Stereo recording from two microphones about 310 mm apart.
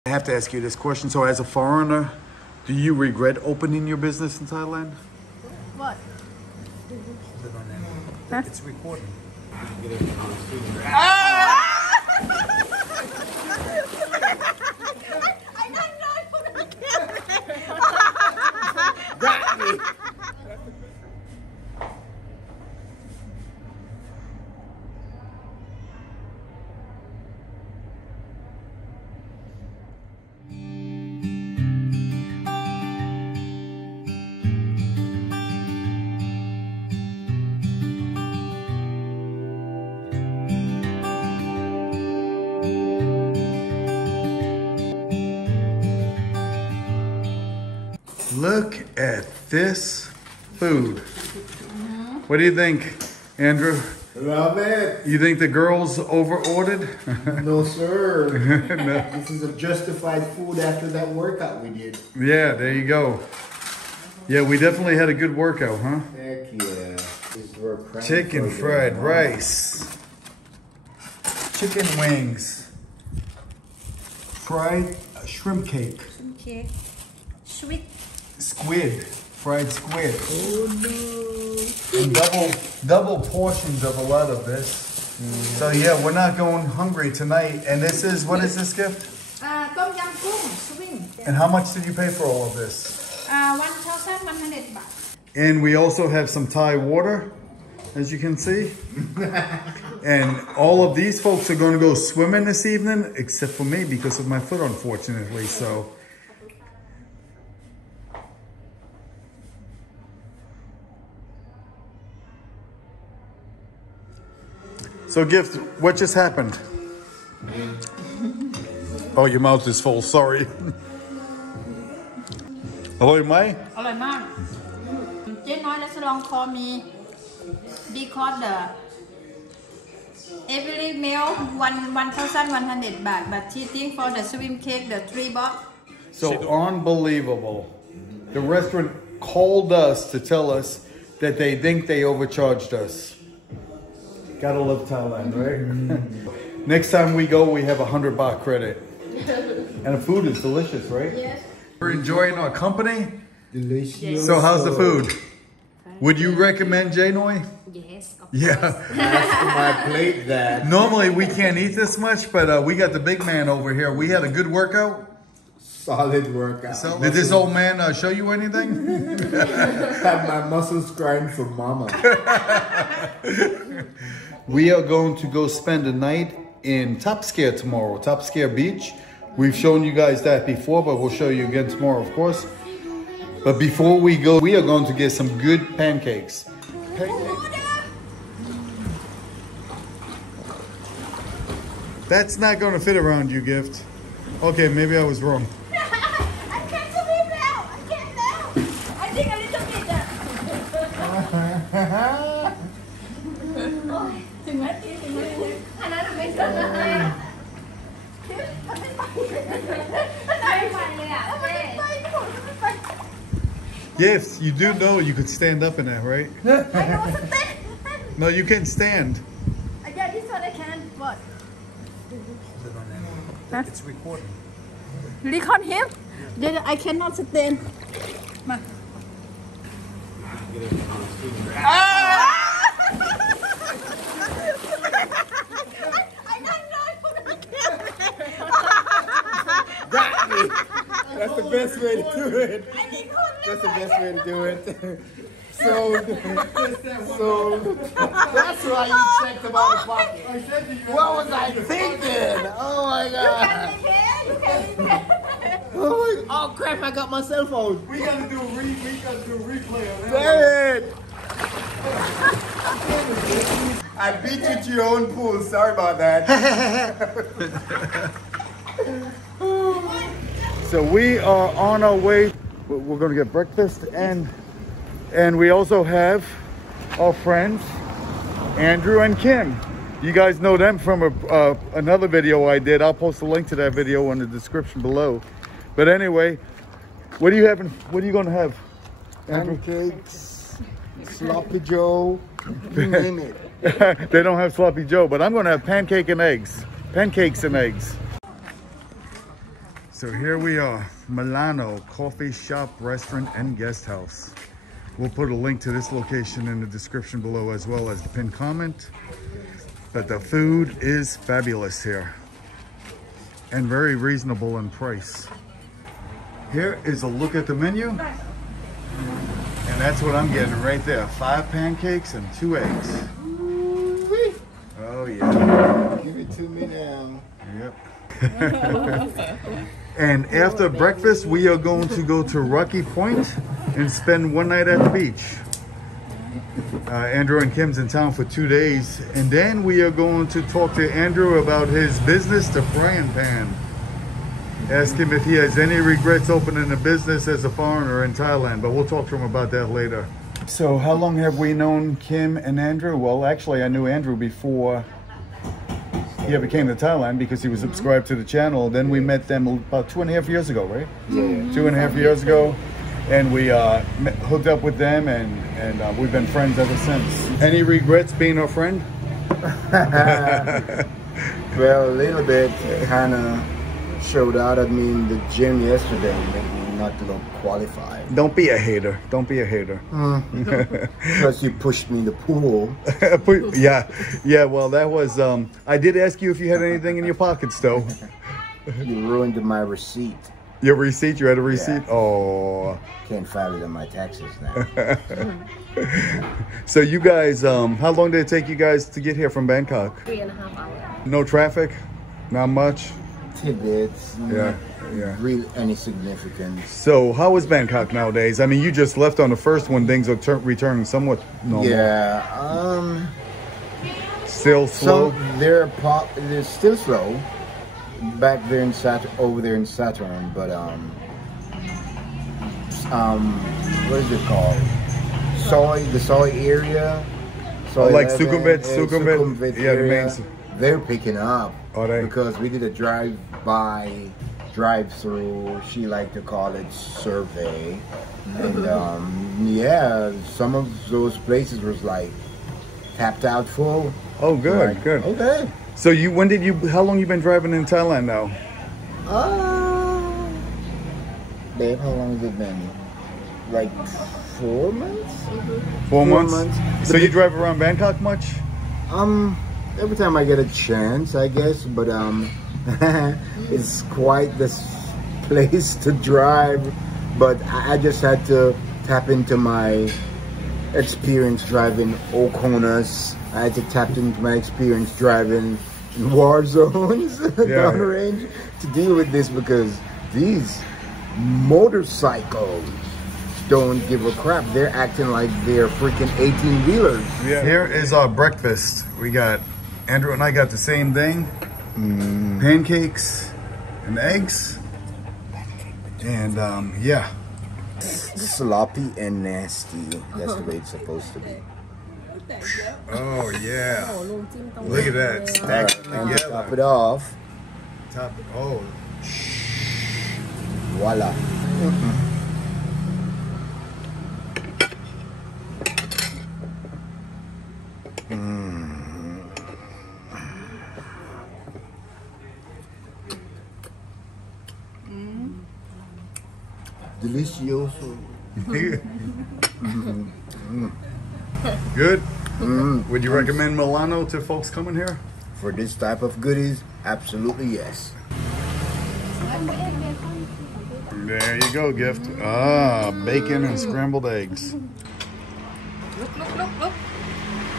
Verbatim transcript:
I have to ask you this question. So as a foreigner, do you regret opening your business in Thailand? What? Huh? It's recording. Ah! I don't know if got me. Look at this food. Mm-hmm. What do you think, Andrew? Love it. You think the girls over-ordered? No, sir. No. This is a justified food after that workout we did. Yeah, there you go. Yeah, we definitely had a good workout, huh? Heck yeah. Chicken fried rice. Chicken wings. Fried shrimp cake. Shrimp cake. Sweet. Squid, fried squid. Oh no! And double, double portions of a lot of this. Mm. So yeah, we're not going hungry tonight. And this is, what is this gift? Uh, Tom Yum Kung swing. And how much did you pay for all of this? Uh, one thousand one hundred baht. And we also have some Thai water, as you can see. And all of these folks are going to go swimming this evening, except for me because of my foot, unfortunately. So. So, Gift, what just happened? Oh, your mouth is full, sorry. อร่อยไหม อร่อยมาก เจ๊น้อย restaurant call me because the every meal one one thousand one hundred baht, but she think for the swim cake the three baht. So unbelievable. The restaurant called us to tell us that they think they overcharged us. Gotta love Thailand, right? Mm. Next time we go, we have a hundred baht credit. And the food is delicious, right? Yes. We're enjoying our company. Delicious. So how's the food? Would you recommend Janoi? Yes, of yeah. course. That's my plate that. Normally we can't eat this much, but uh, we got the big man over here. We had a good workout. Solid workout. So, did this old man uh, show you anything? Had my muscles crying for mama. We are going to go spend a night in Top Scare tomorrow, Top Scare Beach. We've shown you guys that before, but we'll show you again tomorrow, of course. But before we go, we are going to get some good pancakes. Pancakes. That's not going to fit around you, Gift. Okay, maybe I was wrong. I can't believe now. I can't now. I think a little bit. Yes, you do know you could stand up in that, right? I know to stand. No, you can stand. Yeah, this one I can. What? Huh? It's recording. Record him? Yeah. I cannot stand. Ma. Ah! I don't know. Got me. That's the best way to do it. That's the best way to do it. So, so that's why you checked about the pocket. What was I thinking? Oh my god. Oh, my, oh crap, I got my cell phone. We gotta do a, re we gotta do a replay on that. Damn it. I beat you to your own pool. Sorry about that. So we are on our way. We're going to get breakfast, and and we also have our friends Andrew and Kim. You guys know them from a, uh, another video I did. I'll post a link to that video in the description below. But anyway, what are you having? What are you going to have? pancakes, sloppy Joe, you name it. They don't have sloppy Joe, but I'm going to have pancake and eggs. Pancakes and eggs. So here we are, Milano Coffee Shop, Restaurant, and Guest House. We'll put a link to this location in the description below as well as the pinned comment. But the food is fabulous here and very reasonable in price. Here is a look at the menu. And that's what I'm getting right there. Five pancakes and two eggs. Oh yeah. Give it to me now. Yep. And after breakfast, we are going to go to Rocky Point and spend one night at the beach. Uh, Andrew and Kim's in town for two days. And then we are going to talk to Andrew about his business, The Frying Pan. Ask him if he has any regrets opening a business as a foreigner in Thailand, but we'll talk to him about that later. So how long have we known Kim and Andrew? Well, actually, I knew Andrew before he ever came to Thailand because he was subscribed to the channel. Then we met them about two and a half years ago, right? Yeah. Two and a half years ago. And we uh, met, hooked up with them, and, and uh, we've been friends ever since. Any regrets being our friend? Well, a little bit. Kind of showed out at me in the gym yesterday, made me not look qualified. Don't be a hater. Don't be a hater. Mm. Because you pushed me in the pool. yeah, yeah. Well, that was. Um, I did ask you if you had anything in your pockets, though. You ruined my receipt. Your receipt? You had a receipt? Yeah. Oh. Can't file it on my taxes now. So you guys, um, how long did it take you guys to get here from Bangkok? Three and a half hours. No traffic? Not much? Tidbits. Yeah. Yeah. Really any significance. So how is Bangkok nowadays? I mean, you just left on the first one. Things are returning somewhat normal. Yeah. Um. Still slow? So they're, pop they're still slow. Back there in Saturn, over there in Saturn, but um, um, what is it called? Soy, the Soy area. Soy oh, like Sukhumvit, Sukhumvit, Sukhumvit yeah, the main. They're picking up oh, they? because we did a drive-by, drive-through. She liked to call it survey, and um, yeah, some of those places was like tapped out full. Oh, good, like, good. Okay. So you, when did you, how long you been driving in Thailand now? Uh, babe, how long has it been? Like four months? Mm-hmm. Four, four months? months. So you drive around Bangkok much? Um, every time I get a chance, I guess, but um, it's quite this place to drive, but I just had to tap into my experience driving Okonas. I had to tap into my experience driving in war zones yeah. down the range to deal with this, because these motorcycles don't give a crap. They're acting like they're freaking eighteen wheelers. Yeah. Here is our breakfast. We got, Andrew and I got the same thing. Mm. Pancakes and eggs. And um, yeah. Sloppy and nasty. That's the way it's supposed to be. Oh yeah! Look at that! Stack it together. Top it off. Top it. Oh. Voila. Mm-hmm. Mm. Mm. Delicioso. Mm-hmm. Mm. Good. Mm. Would you recommend Milano to folks coming here? For this type of goodies, absolutely yes. There you go, gift. Ah, bacon and scrambled eggs. Look, look, look, look.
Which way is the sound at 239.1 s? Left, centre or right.
Centre.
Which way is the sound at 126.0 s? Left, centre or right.
Centre.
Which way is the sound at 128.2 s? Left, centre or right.
Centre.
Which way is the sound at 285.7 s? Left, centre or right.
Centre.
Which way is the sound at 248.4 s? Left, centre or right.
Centre.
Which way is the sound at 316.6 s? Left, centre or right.
Centre.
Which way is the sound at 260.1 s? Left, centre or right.
Centre.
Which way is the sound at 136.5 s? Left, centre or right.
Centre.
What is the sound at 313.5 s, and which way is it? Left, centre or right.
A man's voice, centre.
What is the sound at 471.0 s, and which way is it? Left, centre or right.
Speech, centre.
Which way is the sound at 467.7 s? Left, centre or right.
Centre.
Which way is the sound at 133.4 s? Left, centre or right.
Centre.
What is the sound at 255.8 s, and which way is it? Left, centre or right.
A man's voice, centre.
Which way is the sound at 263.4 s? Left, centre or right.
Centre.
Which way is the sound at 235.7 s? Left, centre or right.
Centre.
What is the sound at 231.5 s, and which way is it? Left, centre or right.
Cat, centre.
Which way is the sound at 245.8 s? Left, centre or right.
Centre.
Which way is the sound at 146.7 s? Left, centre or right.
Centre.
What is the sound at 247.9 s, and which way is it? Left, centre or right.
Speech, centre.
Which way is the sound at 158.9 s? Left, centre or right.
Centre.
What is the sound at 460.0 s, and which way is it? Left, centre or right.
Speech, centre.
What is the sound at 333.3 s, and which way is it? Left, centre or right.
Speech, centre.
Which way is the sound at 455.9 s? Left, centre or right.
Centre.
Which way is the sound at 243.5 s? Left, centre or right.
Centre.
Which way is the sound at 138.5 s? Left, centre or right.
Centre.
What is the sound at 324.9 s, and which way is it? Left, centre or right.
Roaring cats, centre.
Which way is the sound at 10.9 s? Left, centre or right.
Centre.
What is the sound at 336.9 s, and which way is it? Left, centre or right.
Speech, centre.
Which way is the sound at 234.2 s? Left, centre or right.
Centre.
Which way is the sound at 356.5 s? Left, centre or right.
Centre.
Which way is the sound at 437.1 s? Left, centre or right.
Centre.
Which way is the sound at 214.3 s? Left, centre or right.
Centre.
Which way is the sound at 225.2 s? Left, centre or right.
Centre.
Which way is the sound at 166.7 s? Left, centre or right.
Centre.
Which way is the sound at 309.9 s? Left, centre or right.
Centre.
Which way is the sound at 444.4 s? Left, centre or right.
Centre.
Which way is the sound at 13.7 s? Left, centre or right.
Centre.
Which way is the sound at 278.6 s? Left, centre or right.
Centre.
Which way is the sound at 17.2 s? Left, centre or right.
Centre.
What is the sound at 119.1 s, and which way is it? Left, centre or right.
A man's voice, centre.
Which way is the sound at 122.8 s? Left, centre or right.
Left.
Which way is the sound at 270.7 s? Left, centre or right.
Centre.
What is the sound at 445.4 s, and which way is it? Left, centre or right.
A man's voice, centre.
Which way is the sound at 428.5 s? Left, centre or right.
Centre.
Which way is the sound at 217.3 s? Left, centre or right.
Centre.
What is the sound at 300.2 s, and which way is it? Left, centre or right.
Speech, centre.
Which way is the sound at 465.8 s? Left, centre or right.
Centre.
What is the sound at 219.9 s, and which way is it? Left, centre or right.
Music, centre.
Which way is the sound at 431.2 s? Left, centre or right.
Centre.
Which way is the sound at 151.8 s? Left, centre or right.
Centre.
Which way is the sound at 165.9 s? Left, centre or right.
Centre.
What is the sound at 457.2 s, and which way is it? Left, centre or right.
Speech, centre.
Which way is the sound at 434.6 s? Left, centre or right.
Centre.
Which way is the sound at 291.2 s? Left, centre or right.
Centre.